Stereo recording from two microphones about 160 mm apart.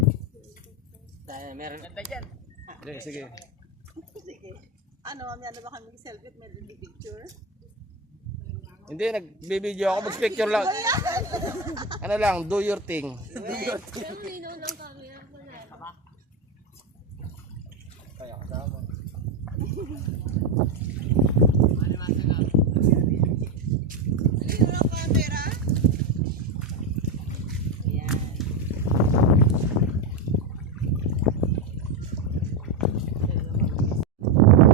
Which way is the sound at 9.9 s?
25° right (ahead or behind).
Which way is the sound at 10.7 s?
20° right (ahead or behind).